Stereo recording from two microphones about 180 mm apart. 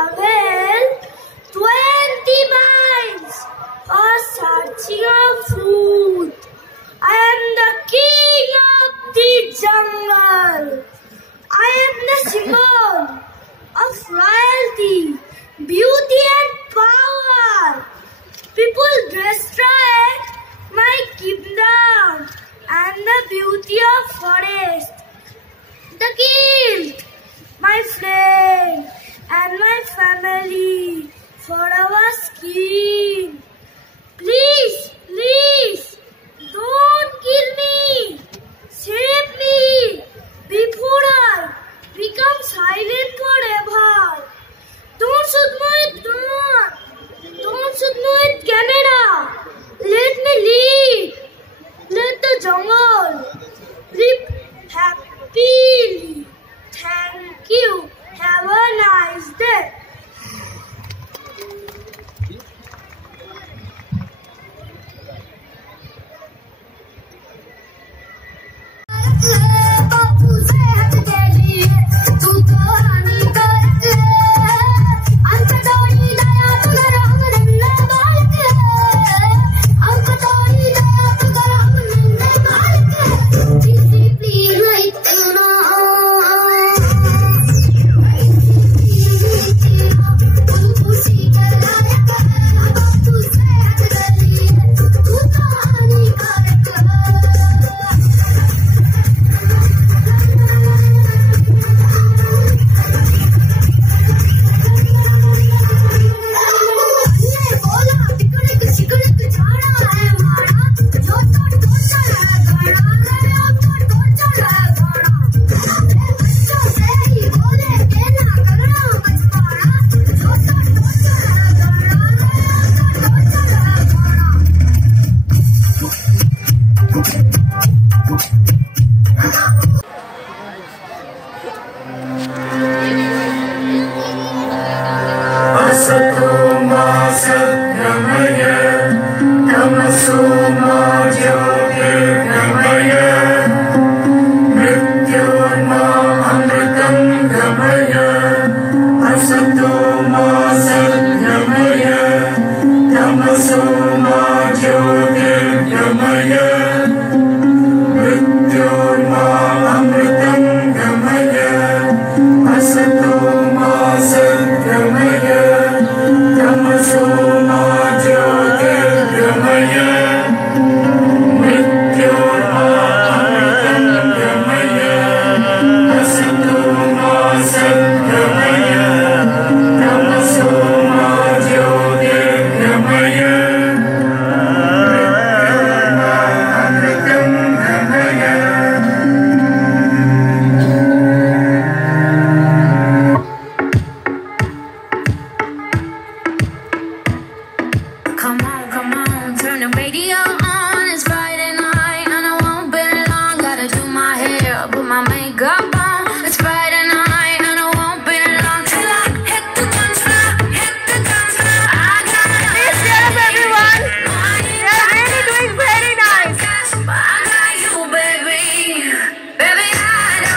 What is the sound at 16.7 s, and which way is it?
Child singing, 40° right (ahead or behind).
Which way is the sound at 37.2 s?
35° right (ahead or behind).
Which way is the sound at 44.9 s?
35° right (ahead or behind).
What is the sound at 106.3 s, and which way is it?
Music, 35° right (ahead or behind).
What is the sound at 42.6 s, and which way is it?
Speech, 35° right (ahead or behind).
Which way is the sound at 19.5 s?
40° right (ahead or behind).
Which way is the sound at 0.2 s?
40° right (ahead or behind).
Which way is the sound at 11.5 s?
40° right (ahead or behind).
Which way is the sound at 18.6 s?
40° right (ahead or behind).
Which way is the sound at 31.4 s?
35° right (ahead or behind).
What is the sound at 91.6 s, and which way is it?
Music, 40° right (ahead or behind).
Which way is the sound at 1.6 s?
40° right (ahead or behind).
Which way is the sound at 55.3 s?
35° right (ahead or behind).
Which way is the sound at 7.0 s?
35° right (ahead or behind).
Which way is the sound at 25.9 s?
40° right (ahead or behind).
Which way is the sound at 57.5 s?
35° right (ahead or behind).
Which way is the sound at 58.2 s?
35° right (ahead or behind).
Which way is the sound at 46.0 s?
35° right (ahead or behind).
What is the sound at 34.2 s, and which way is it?
Speech, 35° right (ahead or behind).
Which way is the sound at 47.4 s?
35° right (ahead or behind).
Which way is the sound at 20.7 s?
40° right (ahead or behind).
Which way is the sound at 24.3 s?
40° right (ahead or behind).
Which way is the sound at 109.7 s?
35° right (ahead or behind).